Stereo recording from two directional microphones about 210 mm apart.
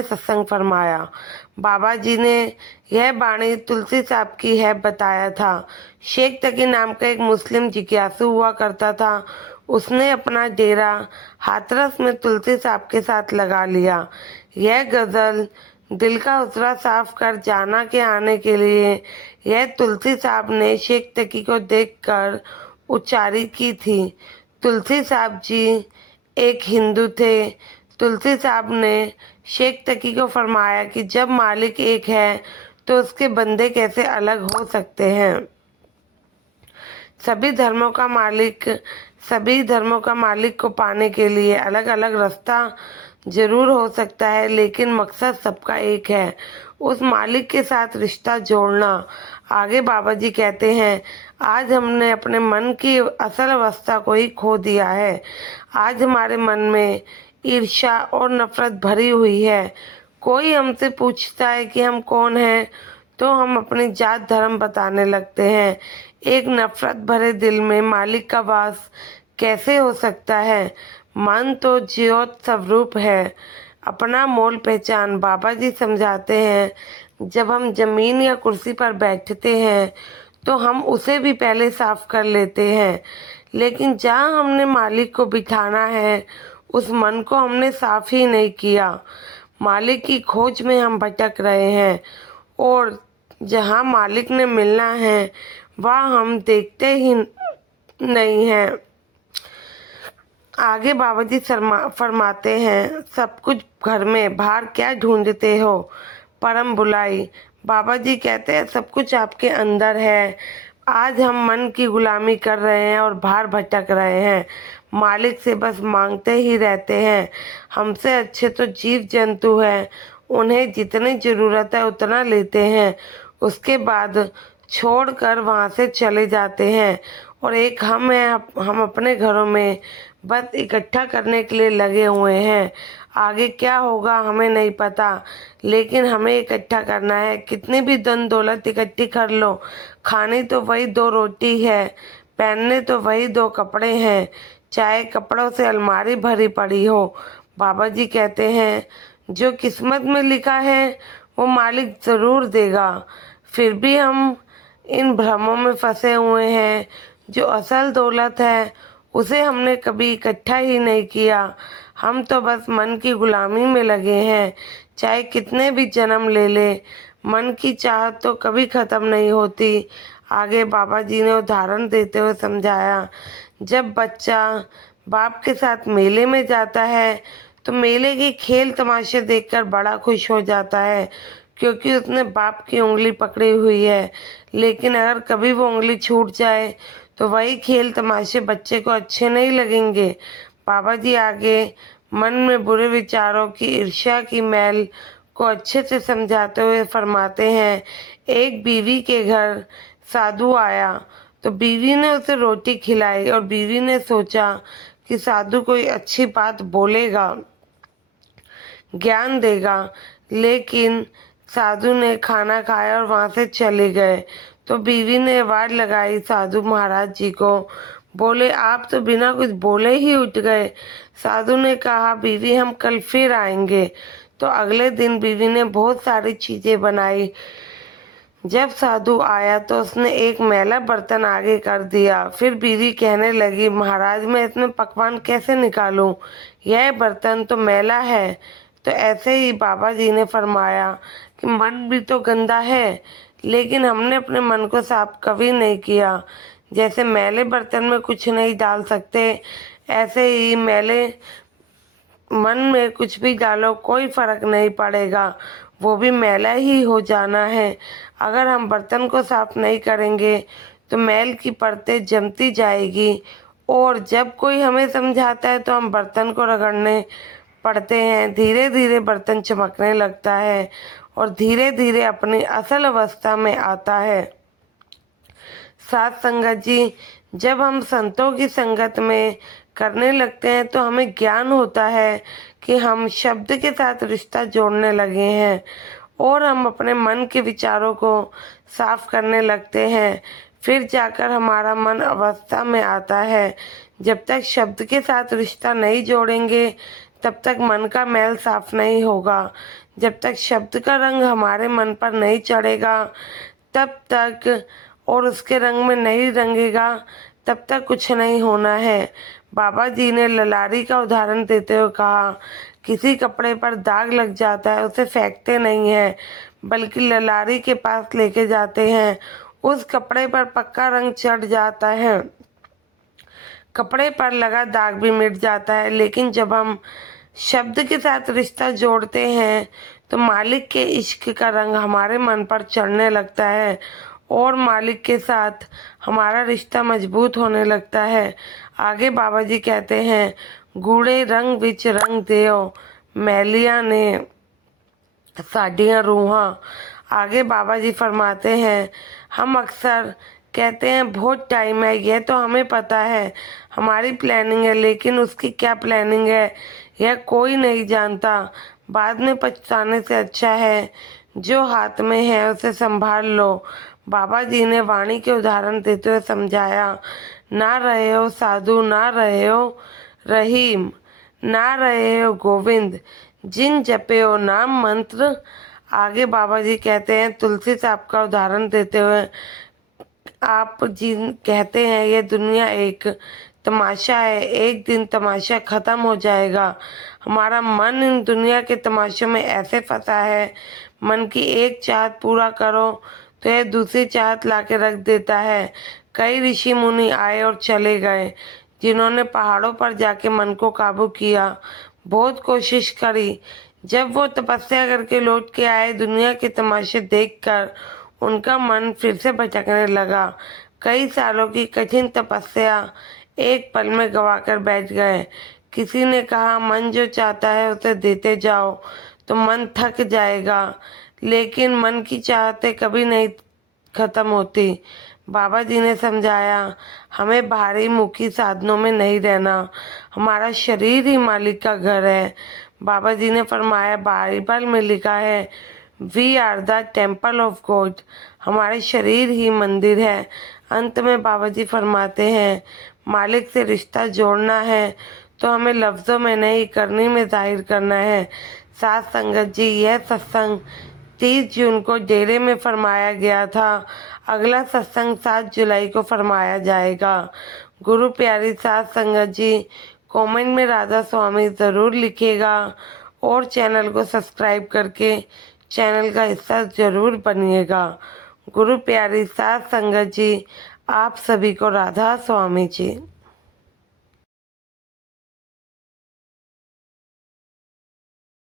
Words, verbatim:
सत्संग फरमाया। बाबा जी ने यह बाणी तुलसी साहब की है बताया था। शेख तकी नाम का एक मुस्लिम जिज्ञासु हुआ करता था। उसने अपना डेरा हाथरस में तुलसी साहब के साथ लगा लिया। यह गज़ल दिल का उसरा साफ कर जाना के आने के लिए यह तुलसी साहब ने शेख तकी को देखकर उच्चारी की थी। तुलसी साहब जी एक हिंदू थे। तुलसी साहब ने शेख तकी को फरमाया कि जब मालिक एक है तो उसके बंदे कैसे अलग हो सकते हैं। सभी धर्मों का मालिक सभी धर्मों का मालिक को पाने के लिए अलग अलग रास्ता जरूर हो सकता है, लेकिन मकसद सबका एक है, उस मालिक के साथ रिश्ता जोड़ना। आगे बाबा जी कहते हैं, आज हमने अपने मन की असल अवस्था को ही खो दिया है। आज हमारे मन में ईर्ष्या और नफरत भरी हुई है। कोई हमसे पूछता है कि हम कौन हैं तो हम अपनी जात धर्म बताने लगते हैं। एक नफरत भरे दिल में मालिक का वास कैसे हो सकता है। मन तो ज्योत स्वरूप है, अपना मोल पहचान। बाबा जी समझाते हैं, जब हम जमीन या कुर्सी पर बैठते हैं तो हम उसे भी पहले साफ कर लेते हैं, लेकिन जहाँ हमने मालिक को बिठाना है उस मन को हमने साफ ही नहीं किया। मालिक की खोज में हम भटक रहे हैं और जहाँ मालिक ने मिलना है वह हम देखते ही नहीं हैं। आगे बाबा जी फरमाते हैं, सब कुछ घर में बाहर क्या ढूंढते हो, परम बुलाई। बाबा जी कहते हैं, सब कुछ आपके अंदर है। आज हम मन की गुलामी कर रहे हैं और बाहर भटक रहे हैं, मालिक से बस मांगते ही रहते हैं। हमसे अच्छे तो जीव जंतु हैं, उन्हें जितनी ज़रूरत है उतना लेते हैं, उसके बाद छोड़कर वहाँ से चले जाते हैं। और एक हम हैं, हम अपने घरों में बस इकट्ठा करने के लिए लगे हुए हैं। आगे क्या होगा हमें नहीं पता, लेकिन हमें इकट्ठा करना है। कितनी भी धन दौलत इकट्ठी कर लो, खानी तो वही दो रोटी है, पहनने तो वही दो कपड़े हैं, चाहे कपड़ों से अलमारी भरी पड़ी हो। बाबा जी कहते हैं, जो किस्मत में लिखा है वो मालिक ज़रूर देगा। फिर भी हम इन भ्रमों में फंसे हुए हैं। जो असल दौलत है उसे हमने कभी इकट्ठा ही नहीं किया। हम तो बस मन की गुलामी में लगे हैं। चाहे कितने भी जन्म ले ले, मन की चाहत तो कभी ख़त्म नहीं होती। आगे बाबा जी ने उदाहरण देते हुए समझाया, जब बच्चा बाप के साथ मेले में जाता है तो मेले के खेल तमाशे देखकर बड़ा खुश हो जाता है, क्योंकि उसने बाप की उंगली पकड़ी हुई है। लेकिन अगर कभी वो उंगली छूट जाए तो वही खेल तमाशे बच्चे को अच्छे नहीं लगेंगे। बाबा जी आगे मन में बुरे विचारों की, ईर्ष्या की मैल को अच्छे से समझाते हुए फरमाते हैं, एक बीवी के घर साधु आया तो बीवी ने उसे रोटी खिलाई और बीवी ने सोचा कि साधु कोई अच्छी बात बोलेगा, ज्ञान देगा, लेकिन साधु ने खाना खाया और वहाँ से चले गए। तो बीवी ने आवाज़ लगाई साधु महाराज जी को, बोले आप तो बिना कुछ बोले ही उठ गए। साधु ने कहा, बीवी हम कल फिर आएंगे। तो अगले दिन बीवी ने बहुत सारी चीज़ें बनाई। जब साधु आया तो उसने एक मैला बर्तन आगे कर दिया। फिर बीवी कहने लगी, महाराज मैं इसमें पकवान कैसे निकालूं, यह बर्तन तो मैला है। तो ऐसे ही बाबा जी ने फरमाया कि मन भी तो गंदा है, लेकिन हमने अपने मन को साफ कभी नहीं किया। जैसे मैले बर्तन में कुछ नहीं डाल सकते, ऐसे ही मैले मन में कुछ भी डालो कोई फ़र्क नहीं पड़ेगा, वो भी मैला ही हो जाना है। अगर हम बर्तन को साफ़ नहीं करेंगे तो मैल की परतें जमती जाएगी और जब कोई हमें समझाता है तो हम बर्तन को रगड़ने पड़ते हैं। धीरे धीरे बर्तन चमकने लगता है और धीरे धीरे अपनी असल अवस्था में आता है। साथ संगत जी, जब हम संतों की संगत में करने लगते हैं तो हमें ज्ञान होता है कि हम शब्द के साथ रिश्ता जोड़ने लगे हैं और हम अपने मन के विचारों को साफ करने लगते हैं। फिर जाकर हमारा मन अवस्था में आता है। जब तक शब्द के साथ रिश्ता नहीं जोड़ेंगे तब तक मन का मैल साफ नहीं होगा। जब तक शब्द का रंग हमारे मन पर नहीं चढ़ेगा तब तक और उसके रंग में नहीं रंगेगा तब तक कुछ नहीं होना है। बाबा जी ने ललारी का उदाहरण देते हुए कहा, किसी कपड़े पर दाग लग जाता है उसे फेंकते नहीं हैं बल्कि ललारी के पास लेके जाते हैं। उस कपड़े पर पक्का रंग चढ़ जाता है, कपड़े पर लगा दाग भी मिट जाता है। लेकिन जब हम शब्द के साथ रिश्ता जोड़ते हैं तो मालिक के इश्क का रंग हमारे मन पर चढ़ने लगता है और मालिक के साथ हमारा रिश्ता मजबूत होने लगता है। आगे बाबा जी कहते हैं, गूढ़े रंग विच रंग देओ मैलिया ने साडियां रूहां। आगे बाबा जी फरमाते हैं, हम अक्सर कहते हैं बहुत टाइम है, यह तो हमें पता है, हमारी प्लानिंग है, लेकिन उसकी क्या प्लानिंग है यह कोई नहीं जानता। बाद में पछताने से अच्छा है जो हाथ में है उसे संभाल लो। बाबा जी ने वाणी के उदाहरण देते हुए समझाया, ना रहे हो साधु, ना रहे हो रहीम, ना रहे हो गोविंद, जिन जपे हो नाम मंत्र। आगे बाबा जी कहते हैं, तुलसी साहब का उदाहरण देते हुए आप जी कहते हैं, ये दुनिया एक तमाशा है, एक दिन तमाशा ख़त्म हो जाएगा। हमारा मन इन दुनिया के तमाशों में ऐसे फंसा है, मन की एक चाहत पूरा करो तो यह दूसरी चाहत ला के रख देता है। कई ऋषि मुनि आए और चले गए जिन्होंने पहाड़ों पर जाके मन को काबू किया, बहुत कोशिश करी। जब वो तपस्या करके लौट के आए, दुनिया के तमाशे देखकर उनका मन फिर से भटकने लगा। कई सालों की कठिन तपस्या एक पल में गंवाकर बैठ गए। किसी ने कहा, मन जो चाहता है उसे देते जाओ तो मन थक जाएगा, लेकिन मन की चाहतें कभी नहीं खत्म होती। बाबा जी ने समझाया, हमें भारी मुखी साधनों में नहीं रहना, हमारा शरीर ही मालिक का घर है। बाबा जी ने फरमाया, बाइबल में लिखा है, we are the temple of God, हमारे शरीर ही मंदिर है। अंत में बाबा जी फरमाते हैं, मालिक से रिश्ता जोड़ना है तो हमें लफ्ज़ों में नहीं करनी में जाहिर करना है। साथ संगत जी, यह सत्संग तीस जून को डेरे में फरमाया गया था। अगला सत्संग सात जुलाई को फरमाया जाएगा। गुरु प्यारी साथ संगत जी, कमेंट में राधा स्वामी ज़रूर लिखिएगा और चैनल को सब्सक्राइब करके चैनल का हिस्सा ज़रूर बनिएगा। गुरु प्यारी साथ संगत जी, आप सभी को राधा स्वामी जी।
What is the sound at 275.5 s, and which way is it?
A woman's voice, 20° right (ahead or behind).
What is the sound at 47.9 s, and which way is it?
A woman's voice, 15° right (ahead or behind).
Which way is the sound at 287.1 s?
15° right (ahead or behind).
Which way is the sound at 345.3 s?
20° right (ahead or behind).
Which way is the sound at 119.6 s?
15° right (ahead or behind).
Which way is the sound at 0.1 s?
20° right (ahead or behind).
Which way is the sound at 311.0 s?
15° right (ahead or behind).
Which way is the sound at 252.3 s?
15° right (ahead or behind).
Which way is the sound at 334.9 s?
20° right (ahead or behind).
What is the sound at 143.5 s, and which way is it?
Speech, 20° right (ahead or behind).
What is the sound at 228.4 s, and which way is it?
A woman's voice, 20° right (ahead or behind).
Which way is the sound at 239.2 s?
20° right (ahead or behind).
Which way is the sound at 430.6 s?
20° right (ahead or behind).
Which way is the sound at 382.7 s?
20° right (ahead or behind).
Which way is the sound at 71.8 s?
15° right (ahead or behind).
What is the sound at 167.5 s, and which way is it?
Speech, 20° right (ahead or behind).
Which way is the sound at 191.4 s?
20° right (ahead or behind).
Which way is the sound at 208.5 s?
20° right (ahead or behind).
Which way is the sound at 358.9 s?
20° right (ahead or behind).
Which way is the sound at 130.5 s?
30° right (ahead or behind).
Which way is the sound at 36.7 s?
15° right (ahead or behind).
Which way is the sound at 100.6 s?
20° right (ahead or behind).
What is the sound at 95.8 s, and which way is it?
A woman's voice, 15° right (ahead or behind).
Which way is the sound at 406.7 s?
20° right (ahead or behind).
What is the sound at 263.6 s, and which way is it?
Speech, 20° right (ahead or behind).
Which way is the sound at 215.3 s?
20° right (ahead or behind).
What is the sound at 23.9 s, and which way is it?
A woman's voice, 20° right (ahead or behind).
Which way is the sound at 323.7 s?
20° right (ahead or behind).